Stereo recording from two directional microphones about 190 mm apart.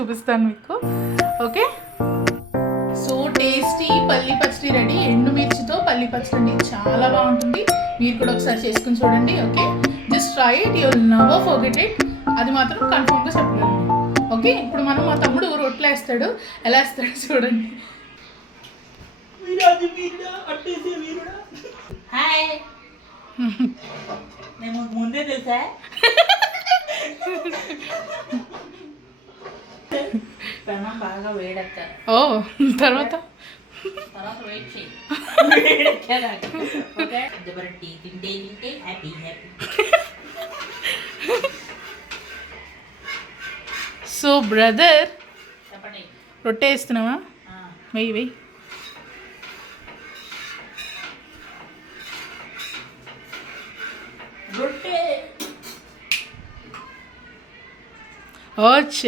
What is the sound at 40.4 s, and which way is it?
Laughter, 5° right (ahead or behind).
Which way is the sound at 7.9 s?
20° left (ahead or behind).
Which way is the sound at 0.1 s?
5° right (ahead or behind).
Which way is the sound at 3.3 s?
Centre (ahead or behind).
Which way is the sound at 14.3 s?
20° left (ahead or behind).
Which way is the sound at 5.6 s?
20° left (ahead or behind).